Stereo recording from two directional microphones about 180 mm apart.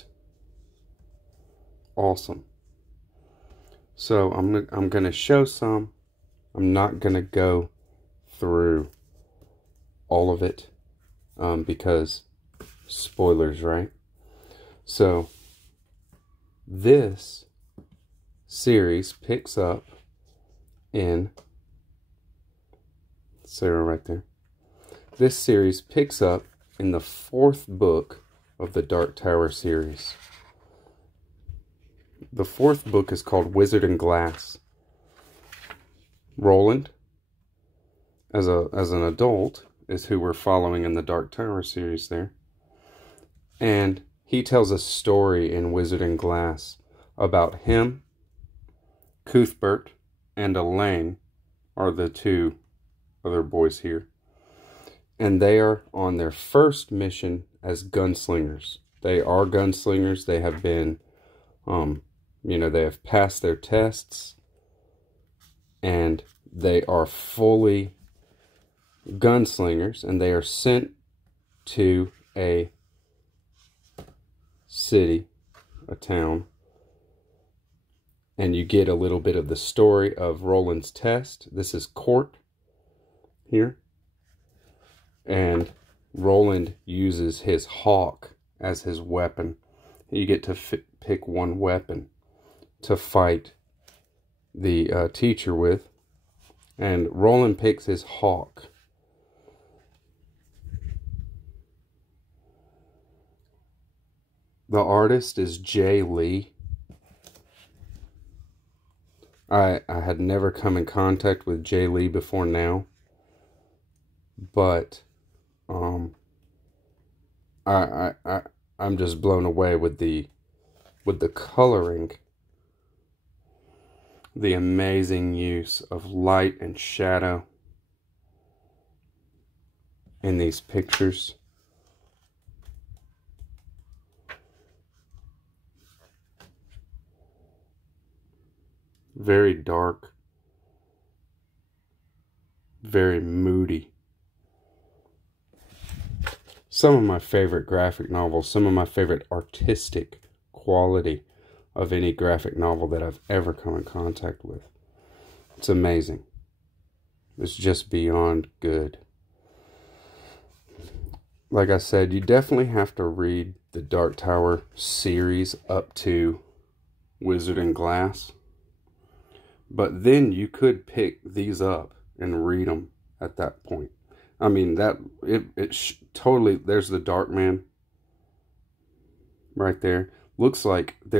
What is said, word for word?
awesome. So I'm, I'm going to show some. I'm not going to go through all of it um, because spoilers, right? So this series picks up in Sarah right there. This series picks up in the fourth book of the Dark Tower series. The fourth book is called Wizard and Glass. Roland, as a as an adult, is who we're following in the Dark Tower series there. And he tells a story in Wizard and Glass about him, Cuthbert, and Elaine are the two other boys here. And they are on their first mission as gunslingers. They are gunslingers. They have been, um, you know, they have passed their tests. And they are fully gunslingers. And they are sent to a city, a town. And you get a little bit of the story of Roland's test. This is Court here. And Roland uses his hawk as his weapon. You get to f pick one weapon to fight the uh, teacher with. And Roland picks his hawk. The artist is Jay Lee. I, I had never come in contact with Jay Lee before now. But um, I, I, I, I'm just blown away with the, with the coloring. The amazing use of light and shadow in these pictures. Very dark, very moody. Some of my favorite graphic novels, some of my favorite artistic quality of any graphic novel that I've ever come in contact with. It's amazing. It's just beyond good. Like I said, you definitely have to read the Dark Tower series up to Wizard and Glass. But then you could pick these up and read them at that point. I mean, that it, it sh totally, there's the Dark Man right there. Looks like they're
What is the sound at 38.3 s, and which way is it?
Speech, 20° left (ahead or behind).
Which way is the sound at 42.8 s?
10° left (ahead or behind).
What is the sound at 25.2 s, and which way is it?
Speech, 25° left (ahead or behind).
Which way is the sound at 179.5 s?
15° left (ahead or behind).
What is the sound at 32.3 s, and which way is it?
Speech, 20° left (ahead or behind).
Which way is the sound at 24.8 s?
25° left (ahead or behind).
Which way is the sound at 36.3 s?
20° left (ahead or behind).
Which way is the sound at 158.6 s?
25° left (ahead or behind).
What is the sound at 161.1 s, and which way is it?
Speech, 25° left (ahead or behind).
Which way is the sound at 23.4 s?
20° left (ahead or behind).